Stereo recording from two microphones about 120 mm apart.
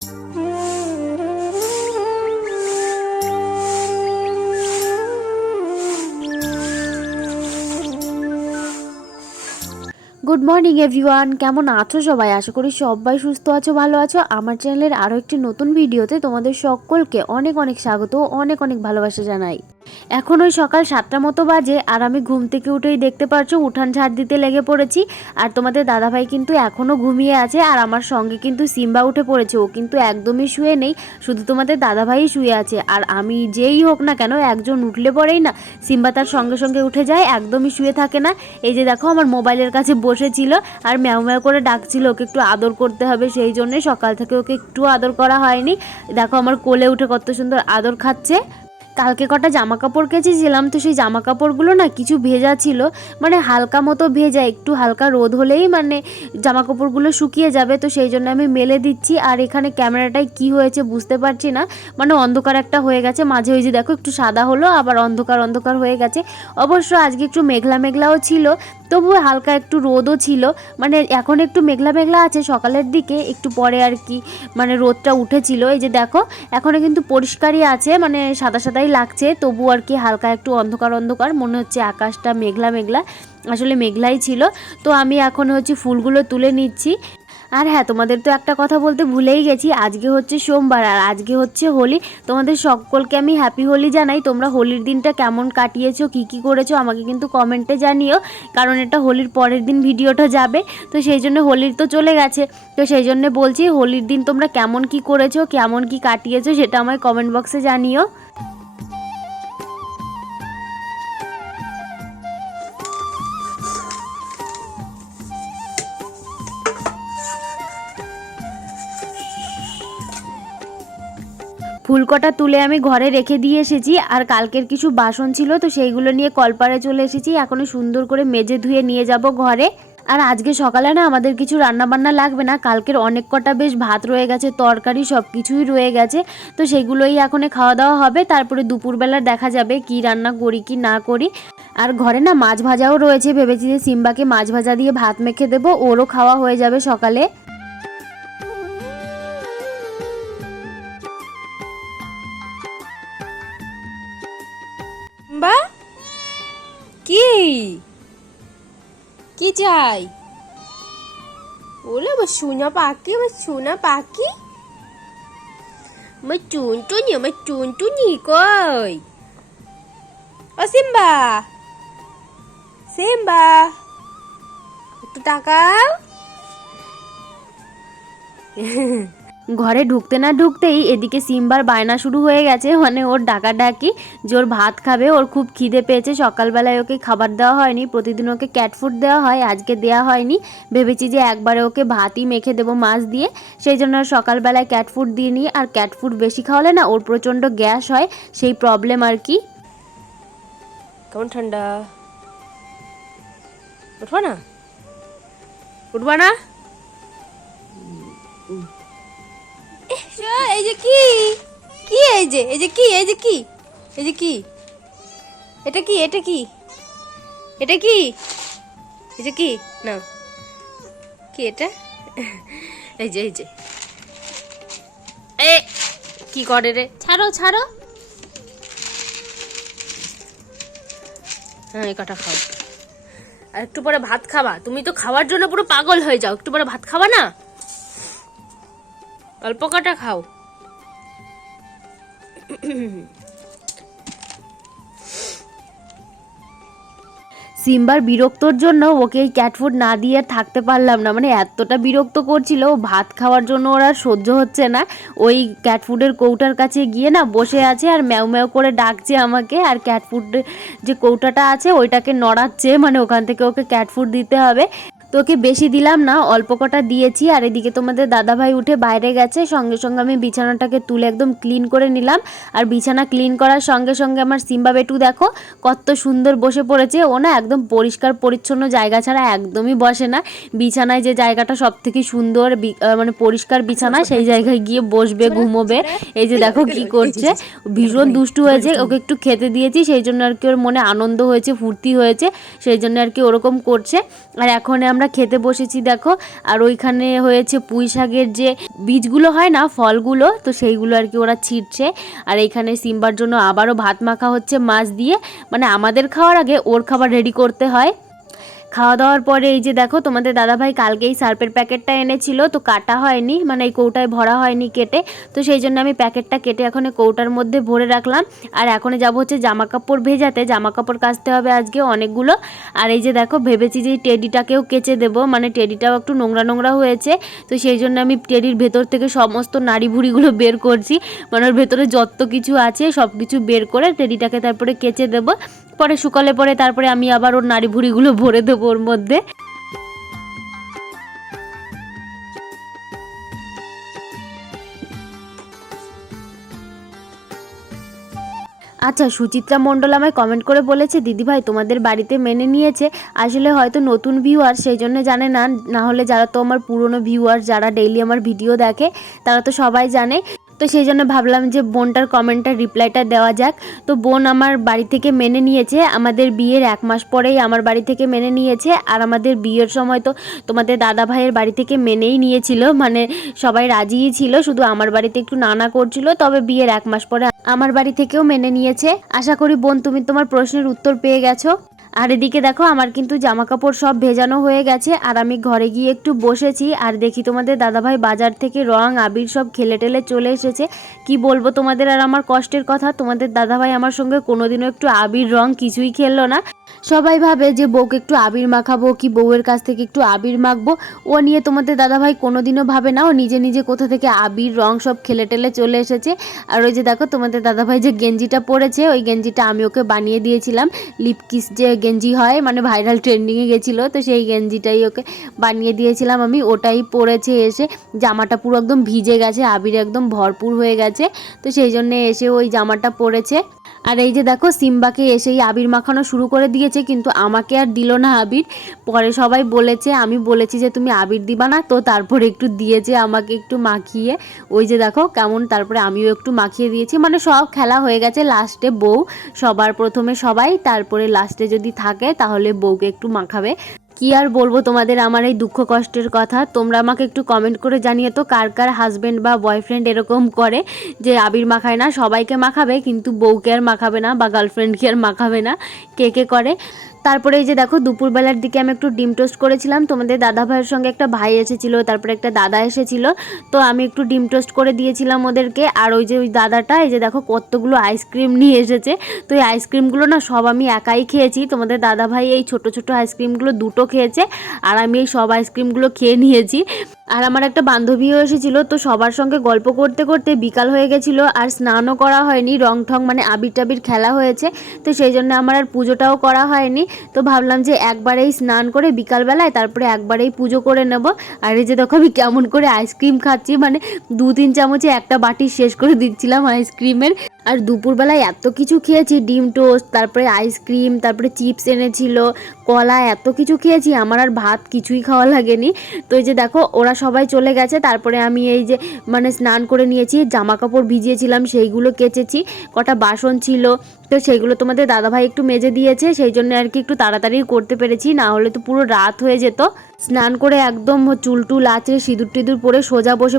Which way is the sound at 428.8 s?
20° right (ahead or behind).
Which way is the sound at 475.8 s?
15° right (ahead or behind).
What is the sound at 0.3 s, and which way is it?
Music, centre (ahead or behind).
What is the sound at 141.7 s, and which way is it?
Speech, 35° right (ahead or behind).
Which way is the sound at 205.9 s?
Centre (ahead or behind).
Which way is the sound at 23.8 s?
20° right (ahead or behind).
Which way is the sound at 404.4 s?
25° right (ahead or behind).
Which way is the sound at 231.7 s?
10° left (ahead or behind).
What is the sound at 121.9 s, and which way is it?
Speech, 25° right (ahead or behind).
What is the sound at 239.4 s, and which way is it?
Speech, 5° left (ahead or behind).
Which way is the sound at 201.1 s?
10° right (ahead or behind).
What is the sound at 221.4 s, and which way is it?
A woman's voice, 5° left (ahead or behind).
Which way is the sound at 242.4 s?
Centre (ahead or behind).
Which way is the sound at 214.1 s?
5° left (ahead or behind).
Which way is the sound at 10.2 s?
30° right (ahead or behind).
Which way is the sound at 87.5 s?
25° right (ahead or behind).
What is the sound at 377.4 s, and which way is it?
Speech, 30° right (ahead or behind).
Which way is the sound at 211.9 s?
5° left (ahead or behind).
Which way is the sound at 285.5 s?
10° right (ahead or behind).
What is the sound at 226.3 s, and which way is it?
A woman's voice, 25° left (ahead or behind).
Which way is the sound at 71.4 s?
25° right (ahead or behind).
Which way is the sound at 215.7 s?
15° left (ahead or behind).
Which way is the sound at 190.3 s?
30° right (ahead or behind).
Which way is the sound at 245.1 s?
Centre (ahead or behind).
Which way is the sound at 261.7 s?
20° right (ahead or behind).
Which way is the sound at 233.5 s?
20° left (ahead or behind).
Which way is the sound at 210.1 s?
10° left (ahead or behind).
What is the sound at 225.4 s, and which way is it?
Speech, 15° left (ahead or behind).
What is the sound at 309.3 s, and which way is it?
Speech, 15° right (ahead or behind).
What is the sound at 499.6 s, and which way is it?
A woman's voice, 20° right (ahead or behind).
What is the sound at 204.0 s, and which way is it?
A child's voice, 5° right (ahead or behind).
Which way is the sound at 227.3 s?
25° left (ahead or behind).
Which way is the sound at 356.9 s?
20° right (ahead or behind).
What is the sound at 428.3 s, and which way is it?
A woman's voice, 30° right (ahead or behind).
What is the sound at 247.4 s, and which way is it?
Speech, 30° right (ahead or behind).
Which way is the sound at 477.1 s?
30° right (ahead or behind).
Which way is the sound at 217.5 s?
10° left (ahead or behind).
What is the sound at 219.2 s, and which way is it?
Speech, 5° left (ahead or behind).